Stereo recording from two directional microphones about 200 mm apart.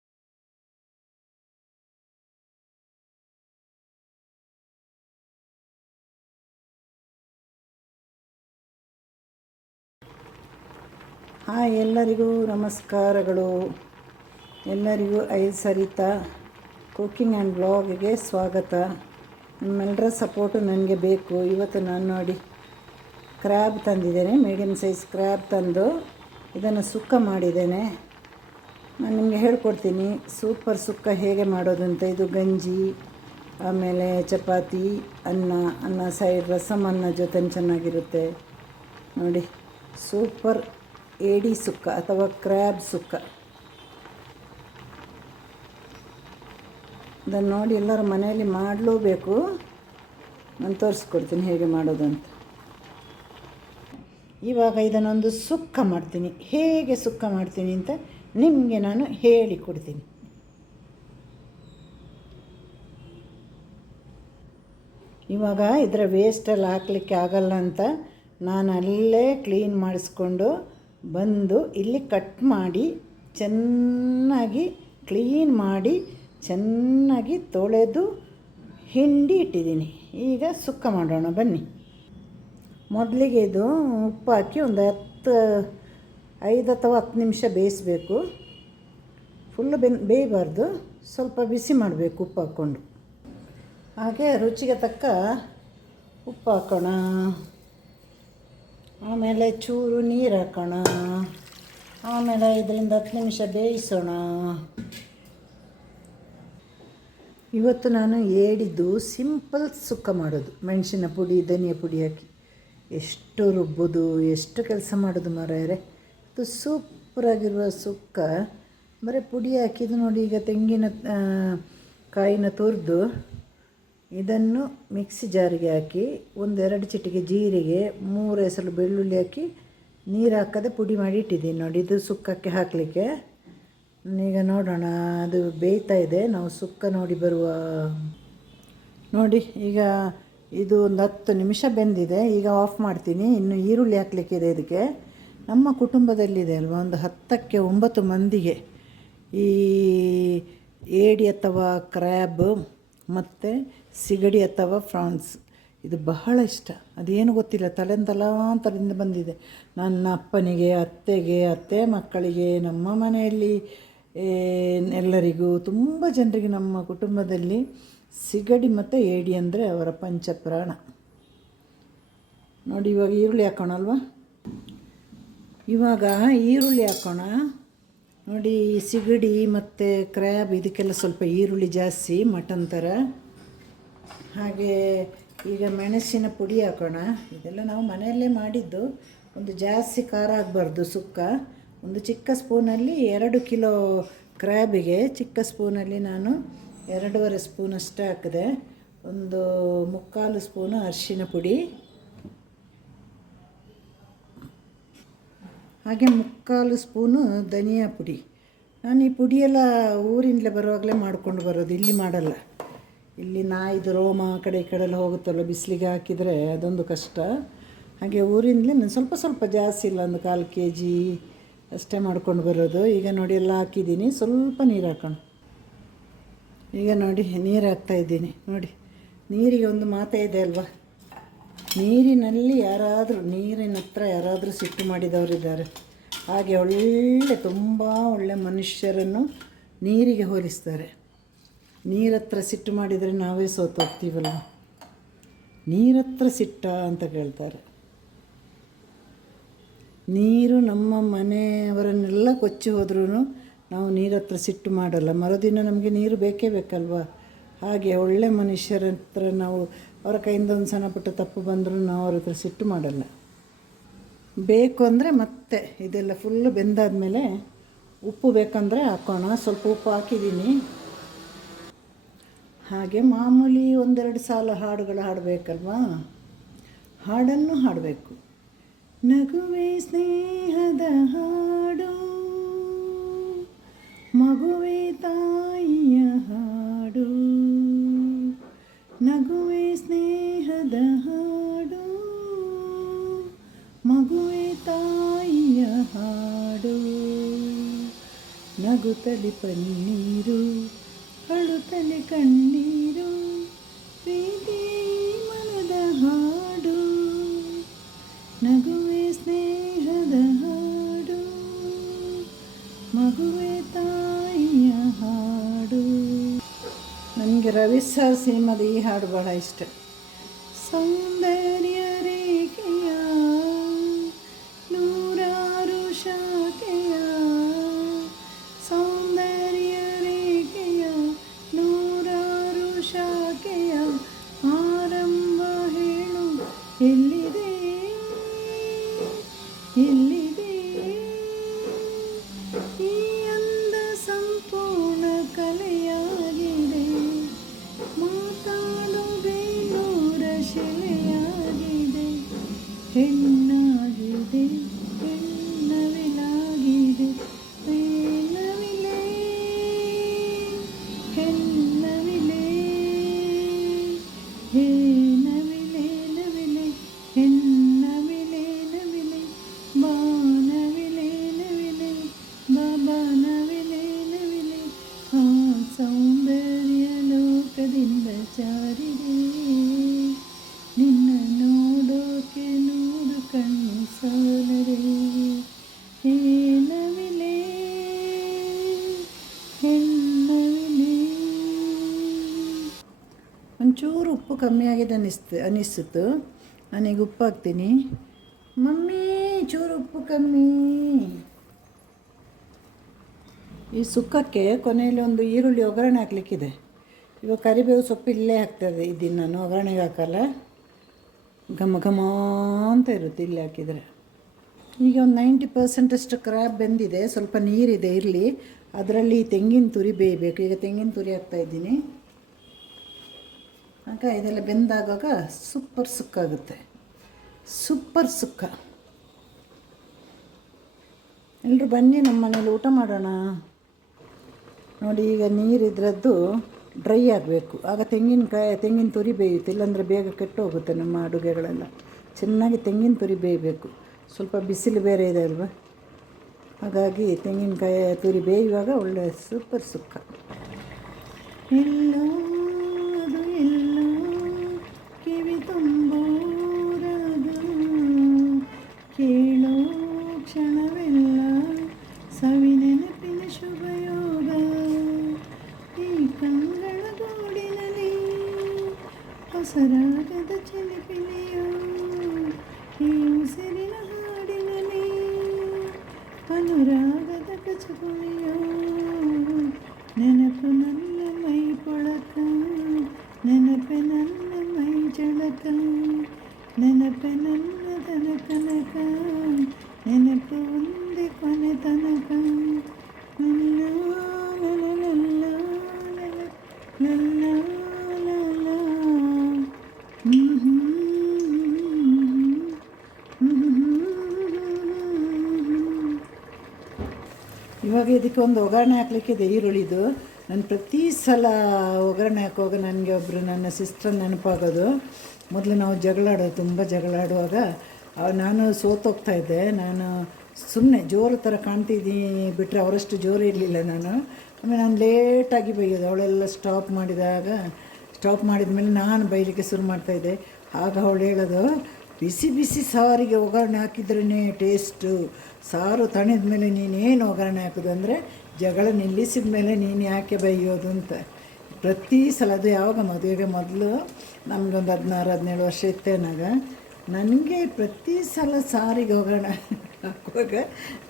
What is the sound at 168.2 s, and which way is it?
A woman's voice, 25° right (ahead or behind).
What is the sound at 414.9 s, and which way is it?
A woman's voice, 30° right (ahead or behind).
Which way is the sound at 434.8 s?
15° right (ahead or behind).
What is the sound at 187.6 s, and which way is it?
Speech, 55° right (ahead or behind).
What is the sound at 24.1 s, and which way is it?
Speech, 15° right (ahead or behind).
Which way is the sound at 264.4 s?
35° right (ahead or behind).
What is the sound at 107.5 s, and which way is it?
A woman's voice, 15° right (ahead or behind).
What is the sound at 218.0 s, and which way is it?
Speech, 40° right (ahead or behind).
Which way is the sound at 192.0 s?
50° right (ahead or behind).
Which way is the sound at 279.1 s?
40° right (ahead or behind).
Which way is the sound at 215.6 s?
30° right (ahead or behind).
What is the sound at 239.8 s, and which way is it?
Speech, 50° right (ahead or behind).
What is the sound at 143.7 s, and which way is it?
A woman's voice, 15° right (ahead or behind).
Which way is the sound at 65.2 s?
10° right (ahead or behind).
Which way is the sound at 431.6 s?
40° right (ahead or behind).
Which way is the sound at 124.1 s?
10° right (ahead or behind).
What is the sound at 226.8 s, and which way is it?
A woman's voice, 35° right (ahead or behind).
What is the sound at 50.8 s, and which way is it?
A woman's voice, 15° right (ahead or behind).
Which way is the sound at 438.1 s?
15° right (ahead or behind).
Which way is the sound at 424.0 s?
50° right (ahead or behind).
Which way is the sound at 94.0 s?
20° right (ahead or behind).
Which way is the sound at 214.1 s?
40° right (ahead or behind).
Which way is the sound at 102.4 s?
25° right (ahead or behind).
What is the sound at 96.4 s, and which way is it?
Speech, 25° right (ahead or behind).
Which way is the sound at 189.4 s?
55° right (ahead or behind).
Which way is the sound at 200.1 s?
50° right (ahead or behind).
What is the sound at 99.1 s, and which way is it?
Speech, 35° right (ahead or behind).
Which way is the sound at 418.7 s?
35° right (ahead or behind).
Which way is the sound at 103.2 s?
25° right (ahead or behind).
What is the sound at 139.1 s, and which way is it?
A woman's voice, 30° right (ahead or behind).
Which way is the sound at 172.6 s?
30° right (ahead or behind).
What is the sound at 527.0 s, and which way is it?
Speech, 45° left (ahead or behind).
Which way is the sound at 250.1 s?
35° right (ahead or behind).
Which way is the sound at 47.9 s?
15° right (ahead or behind).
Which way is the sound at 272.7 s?
40° right (ahead or behind).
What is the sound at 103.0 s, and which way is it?
Speech, centre (ahead or behind).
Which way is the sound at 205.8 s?
50° right (ahead or behind).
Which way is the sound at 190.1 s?
55° right (ahead or behind).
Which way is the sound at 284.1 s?
40° right (ahead or behind).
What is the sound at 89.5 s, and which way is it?
A woman's voice, 15° right (ahead or behind).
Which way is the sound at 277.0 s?
40° right (ahead or behind).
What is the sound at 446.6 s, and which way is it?
Speech, 15° right (ahead or behind).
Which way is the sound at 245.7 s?
30° right (ahead or behind).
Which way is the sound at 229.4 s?
50° right (ahead or behind).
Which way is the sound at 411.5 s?
40° right (ahead or behind).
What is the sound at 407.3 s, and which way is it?
A woman's voice, 45° right (ahead or behind).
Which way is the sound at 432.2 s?
20° right (ahead or behind).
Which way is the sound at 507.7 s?
35° left (ahead or behind).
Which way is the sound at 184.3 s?
55° right (ahead or behind).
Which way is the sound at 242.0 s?
40° right (ahead or behind).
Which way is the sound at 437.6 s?
25° right (ahead or behind).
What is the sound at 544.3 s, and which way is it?
Speech, 40° left (ahead or behind).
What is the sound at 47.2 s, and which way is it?
Speech, 15° right (ahead or behind).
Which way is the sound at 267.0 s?
25° right (ahead or behind).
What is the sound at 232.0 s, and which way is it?
Speech, 50° right (ahead or behind).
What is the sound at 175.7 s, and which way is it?
Speech, 45° right (ahead or behind).